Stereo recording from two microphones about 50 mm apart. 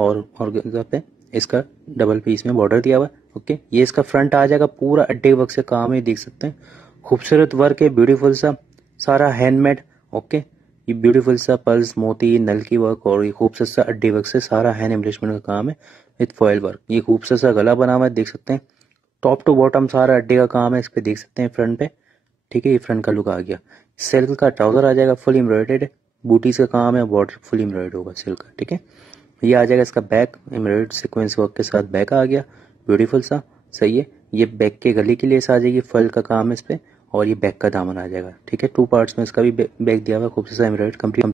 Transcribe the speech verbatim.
और ऑर्गेन्जा पे इसका डबल पीस में बॉर्डर दिया हुआ है। ओके, ये इसका फ्रंट आ जाएगा, पूरा अड्डे वर्क से काम है, देख सकते हैं खूबसूरत वर्क है, ब्यूटीफुल सा, सारा हैंडमेड। ओके, ये ब्यूटीफुल सा पर्ल्स, मोती, नलकी वर्क और ये खूबसूरत सा अड्डे वर्क से सारा हैंड एम्बलिशमेंट का काम है विथ फॉयल वर्क। ये खूबसूरत सा गला बना हुआ है, देख सकते हैं टॉप टू बॉटम सारा अड्डे का काम है इस पे, देख सकते हैं फ्रंट पे। ठीक है, ये फ्रंट का लुक आ गया। सिल्क का ट्राउजर आ जाएगा, फुल एम्ब्रॉयडर्ड, बूटीज का काम है, बॉर्डर फुल एम्ब्रॉयडर्ड होगा सिल्क का। ठीक है, ये आ जाएगा इसका बैक, एम्ब्रॉयडर्ड सीक्वेंस वर्क के साथ बैक आ गया, ब्यूटीफुल सा, सही है। ये बैक के गले की लेस आ जाएगी, फल का काम है इस पे, और ये बैक का दामन आ जाएगा। ठीक है, टू पार्ट्स में इसका भी बैक दिया हुआ, खूबसूरत सा एम्ब्रॉयडर्ड कंप्लीट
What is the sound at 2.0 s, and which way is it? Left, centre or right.
Speech, right.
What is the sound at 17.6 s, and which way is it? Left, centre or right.
Speech, right.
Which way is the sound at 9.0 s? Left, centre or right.
Right.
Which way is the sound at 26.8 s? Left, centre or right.
Centre.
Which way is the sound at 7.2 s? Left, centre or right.
Right.